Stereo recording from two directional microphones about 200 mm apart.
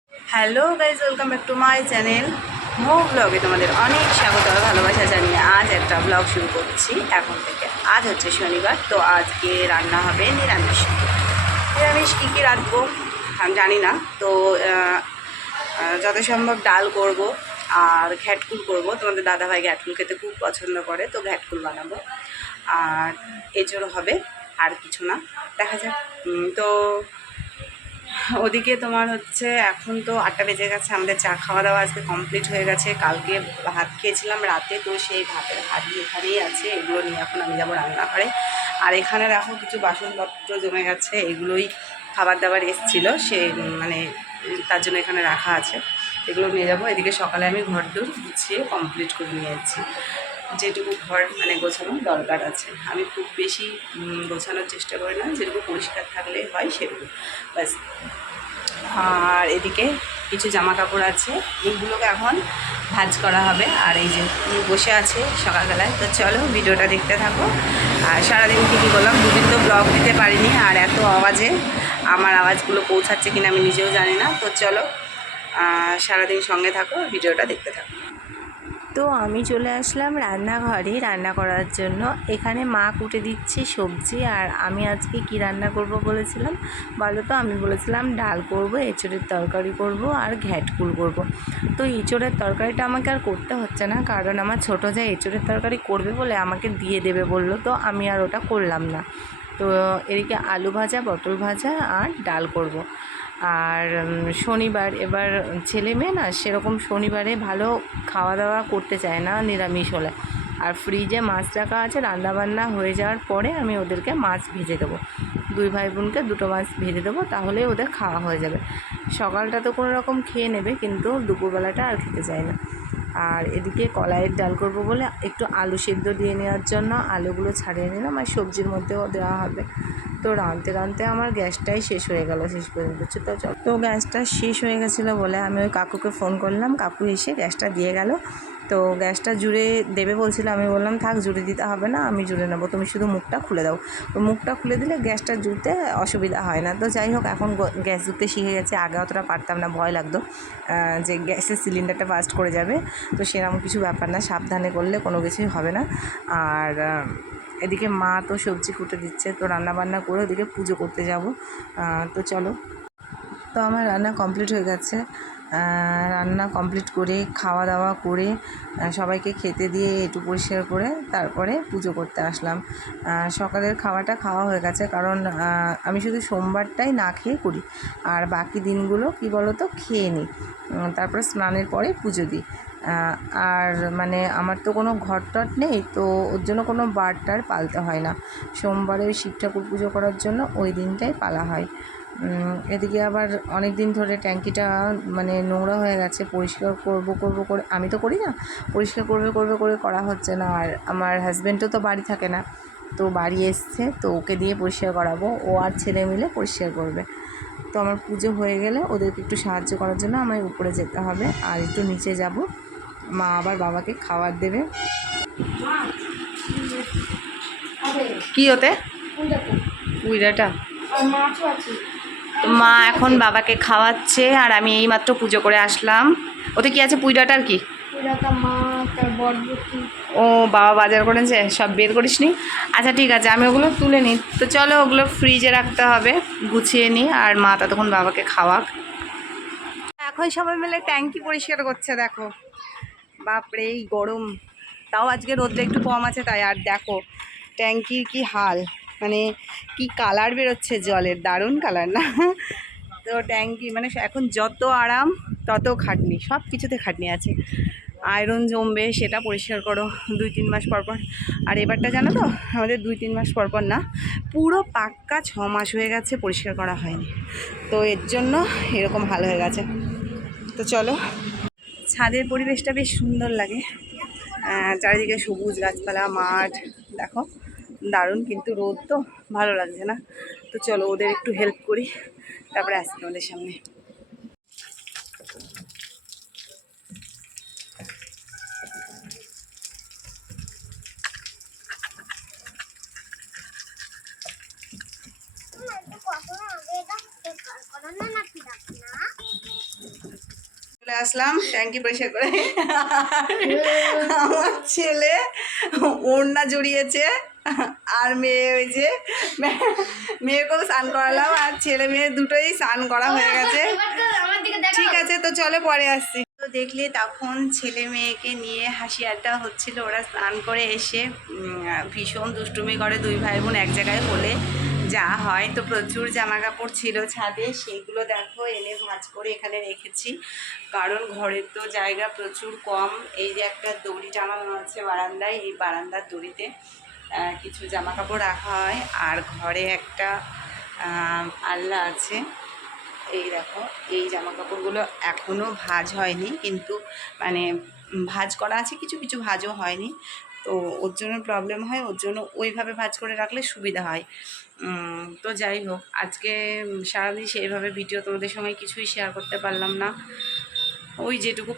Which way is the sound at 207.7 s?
20° right (ahead or behind).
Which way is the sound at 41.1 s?
10° left (ahead or behind).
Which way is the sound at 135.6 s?
25° right (ahead or behind).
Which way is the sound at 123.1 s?
25° right (ahead or behind).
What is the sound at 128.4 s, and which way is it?
Speech, 25° right (ahead or behind).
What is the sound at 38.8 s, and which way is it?
Speech, centre (ahead or behind).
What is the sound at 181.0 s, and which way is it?
Speech, 20° right (ahead or behind).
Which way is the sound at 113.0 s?
15° right (ahead or behind).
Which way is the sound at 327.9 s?
20° right (ahead or behind).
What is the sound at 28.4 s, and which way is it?
Speech, 15° left (ahead or behind).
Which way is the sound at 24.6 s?
5° left (ahead or behind).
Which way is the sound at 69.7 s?
5° left (ahead or behind).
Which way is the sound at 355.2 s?
10° left (ahead or behind).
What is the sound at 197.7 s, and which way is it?
Speech, 20° right (ahead or behind).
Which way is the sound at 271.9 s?
5° left (ahead or behind).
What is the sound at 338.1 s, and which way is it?
Speech, 5° right (ahead or behind).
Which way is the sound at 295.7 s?
Centre (ahead or behind).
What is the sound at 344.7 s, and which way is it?
Speech, 5° right (ahead or behind).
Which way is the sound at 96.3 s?
10° right (ahead or behind).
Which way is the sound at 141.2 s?
20° right (ahead or behind).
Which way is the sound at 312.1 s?
5° left (ahead or behind).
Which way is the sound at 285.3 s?
Centre (ahead or behind).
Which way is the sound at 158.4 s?
15° right (ahead or behind).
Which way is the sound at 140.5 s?
15° right (ahead or behind).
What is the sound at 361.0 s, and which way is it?
Speech, 5° left (ahead or behind).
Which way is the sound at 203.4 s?
20° right (ahead or behind).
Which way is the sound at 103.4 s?
15° right (ahead or behind).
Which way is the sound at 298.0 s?
10° left (ahead or behind).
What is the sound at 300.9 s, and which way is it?
A woman's voice, 5° left (ahead or behind).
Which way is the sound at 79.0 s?
30° right (ahead or behind).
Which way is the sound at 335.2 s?
15° right (ahead or behind).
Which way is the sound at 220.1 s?
Centre (ahead or behind).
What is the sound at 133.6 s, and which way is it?
Speech, 25° right (ahead or behind).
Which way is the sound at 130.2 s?
25° right (ahead or behind).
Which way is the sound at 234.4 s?
Centre (ahead or behind).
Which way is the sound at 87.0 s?
10° right (ahead or behind).